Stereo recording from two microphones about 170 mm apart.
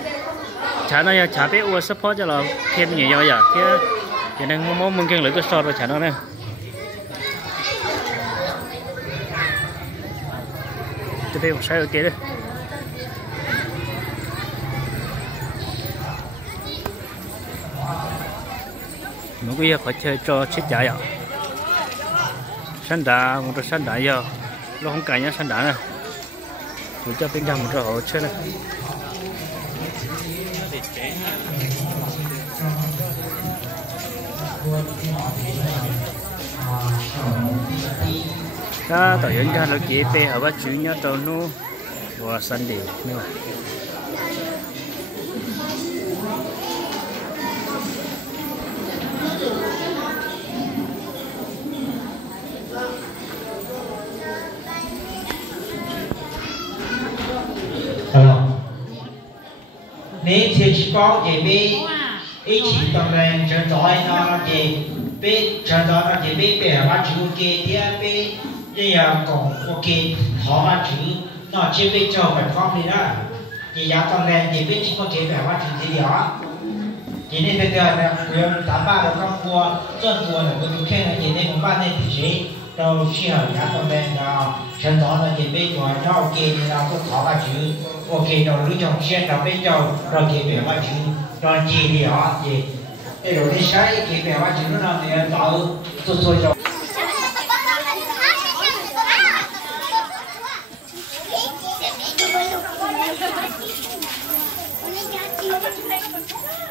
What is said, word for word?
chả nó giờ chả biết ua support cho là thêm nhiều giờ giờ kia cho nên món món kiêng lưỡi có so rồi chả nó nè cho biết một sai ok đấy nó bây giờ phải chơi cho chết giá rồi sẵn đá một đôi sẵn đá giờ nó không cài nhá sẵn đá nè chúng cho bên trong một đôi hỗ trợ này ta tổ yến ra nó kế pe ở bắt chú nhá tàu nu và sẵn đều nữa nên thì có gì biết ý chỉ tầm lên cho giỏi nó gì biết cho giỏi nó gì biết bé bắt chú kia thì biết bây giờ còn ok họ bắt chú nó chỉ biết cho mình không đi đó thì giờ tầm lên thì biết chỉ có cái bé bắt chú gì đó thì nên bây giờ là quyền tám ba là con cua dân cua là con khen là gì nên cũng ban nên thì gì đâu chỉ ở giá tầm lên đó cho giỏi nó gì biết rồi nó ok thì nó cũng họ bắt chú ok đầu lúc trong xe đầu bên trong rồi kịp về bắt chữ rồi gì thì họ gì cái đồ đi sai kịp về bắt chữ nó làm thì tạo tôi thôi rồi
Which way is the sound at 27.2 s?
15° left (ahead or behind).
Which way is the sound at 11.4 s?
15° left (ahead or behind).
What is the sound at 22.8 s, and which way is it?
Speech, 5° left (ahead or behind).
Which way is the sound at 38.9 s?
15° left (ahead or behind).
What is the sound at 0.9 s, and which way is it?
A child's voice, 10° left (ahead or behind).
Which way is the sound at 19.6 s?
10° left (ahead or behind).